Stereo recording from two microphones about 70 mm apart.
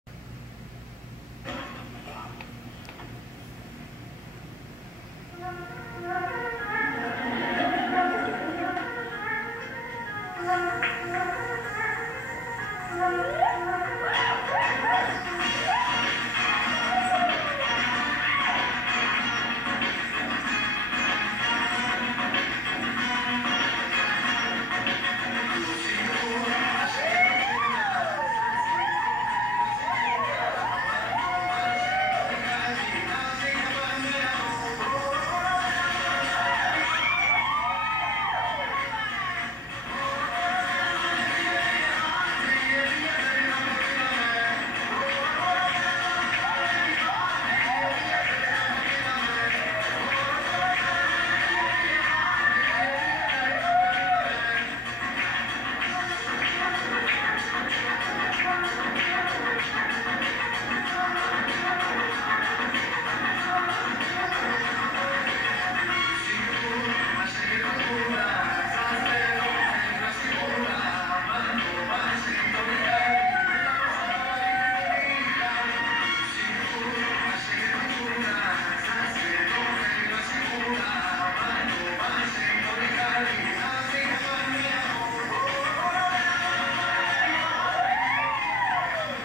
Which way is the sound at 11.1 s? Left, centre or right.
Left.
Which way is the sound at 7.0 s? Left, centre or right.
Left.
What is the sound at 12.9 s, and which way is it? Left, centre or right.
Music, left.